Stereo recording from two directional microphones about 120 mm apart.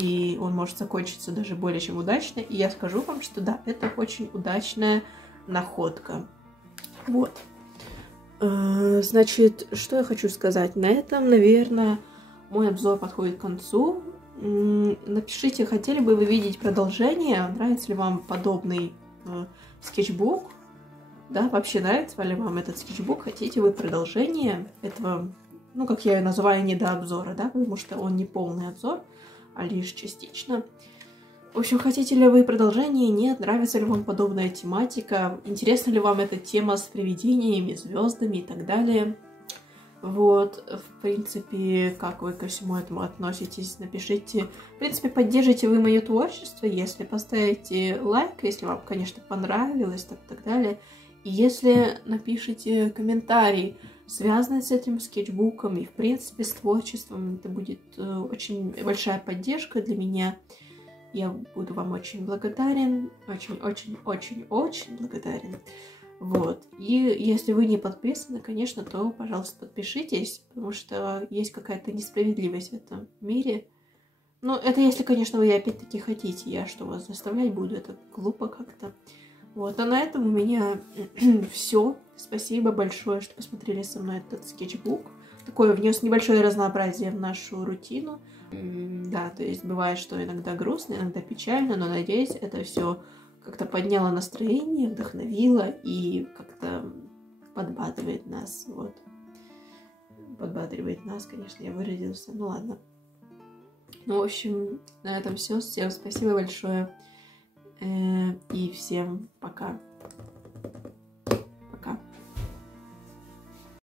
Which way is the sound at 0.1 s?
30° right (ahead or behind).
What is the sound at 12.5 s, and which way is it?
Speech, 35° right (ahead or behind).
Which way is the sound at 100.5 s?
35° right (ahead or behind).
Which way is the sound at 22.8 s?
30° right (ahead or behind).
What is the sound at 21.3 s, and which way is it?
Speech, 30° right (ahead or behind).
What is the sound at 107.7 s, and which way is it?
Speech, 35° right (ahead or behind).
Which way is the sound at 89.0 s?
30° right (ahead or behind).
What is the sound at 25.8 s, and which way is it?
Speech, 35° right (ahead or behind).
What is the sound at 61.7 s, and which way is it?
Speech, 30° right (ahead or behind).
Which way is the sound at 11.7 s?
50° right (ahead or behind).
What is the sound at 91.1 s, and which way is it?
Speech, 30° right (ahead or behind).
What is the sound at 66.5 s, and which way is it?
Speech, 30° right (ahead or behind).